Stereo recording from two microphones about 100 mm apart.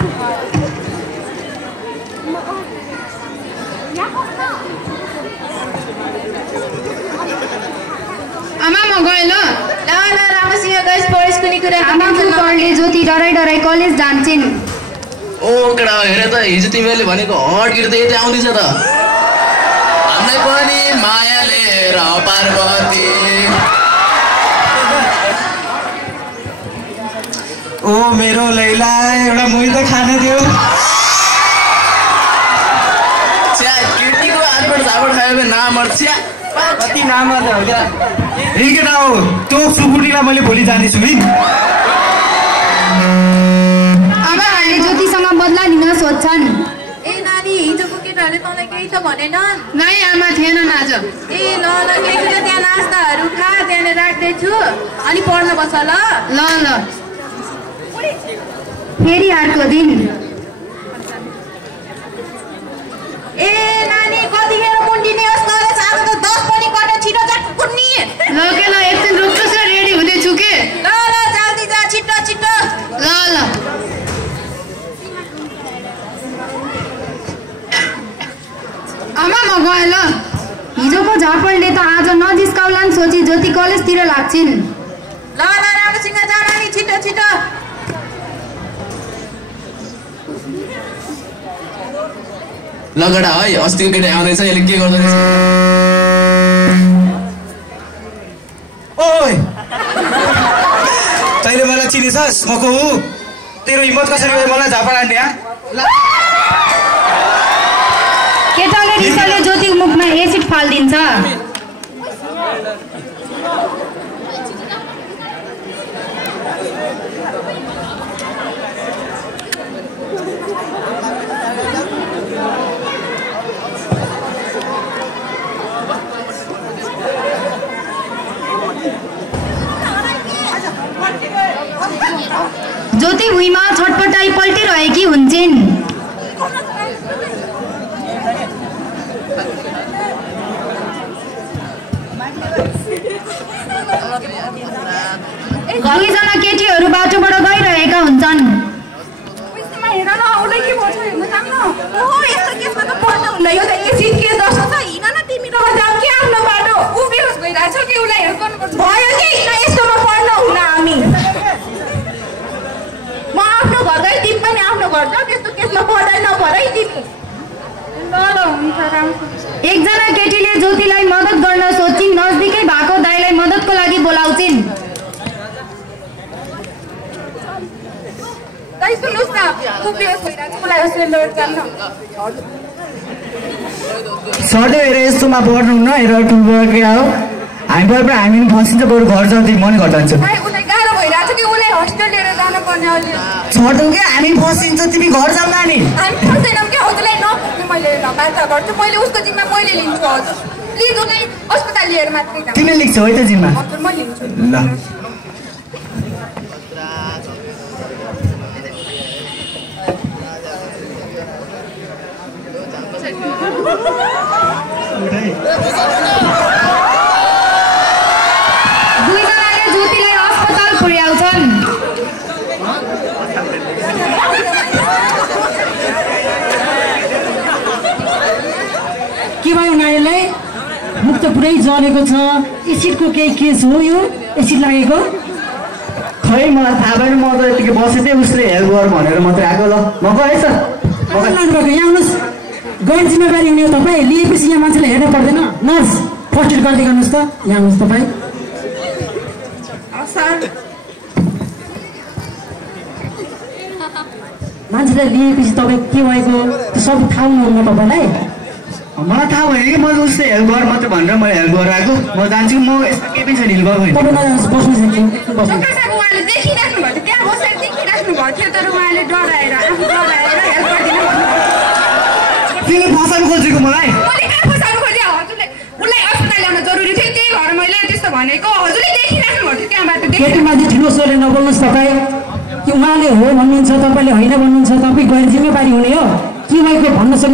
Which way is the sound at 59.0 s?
30° right (ahead or behind).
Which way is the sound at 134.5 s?
Centre (ahead or behind).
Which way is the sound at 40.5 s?
20° left (ahead or behind).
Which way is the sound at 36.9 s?
15° right (ahead or behind).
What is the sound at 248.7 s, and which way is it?
Chatter, 50° left (ahead or behind).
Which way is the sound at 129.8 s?
30° left (ahead or behind).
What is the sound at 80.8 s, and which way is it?
A man's voice, 40° right (ahead or behind).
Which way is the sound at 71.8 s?
40° right (ahead or behind).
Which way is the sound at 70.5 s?
40° right (ahead or behind).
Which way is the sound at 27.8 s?
20° right (ahead or behind).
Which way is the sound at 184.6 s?
20° left (ahead or behind).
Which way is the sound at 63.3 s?
35° right (ahead or behind).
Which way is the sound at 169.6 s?
35° right (ahead or behind).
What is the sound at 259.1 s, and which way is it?
A man's voice, 45° right (ahead or behind).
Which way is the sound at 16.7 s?
35° right (ahead or behind).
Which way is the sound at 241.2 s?
50° right (ahead or behind).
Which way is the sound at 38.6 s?
15° right (ahead or behind).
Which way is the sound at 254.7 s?
50° right (ahead or behind).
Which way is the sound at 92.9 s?
35° right (ahead or behind).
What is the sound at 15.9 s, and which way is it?
Speech, centre (ahead or behind).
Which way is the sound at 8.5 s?
35° right (ahead or behind).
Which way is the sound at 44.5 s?
30° right (ahead or behind).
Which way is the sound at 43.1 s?
25° right (ahead or behind).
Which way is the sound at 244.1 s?
45° right (ahead or behind).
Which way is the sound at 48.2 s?
35° right (ahead or behind).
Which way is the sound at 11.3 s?
35° right (ahead or behind).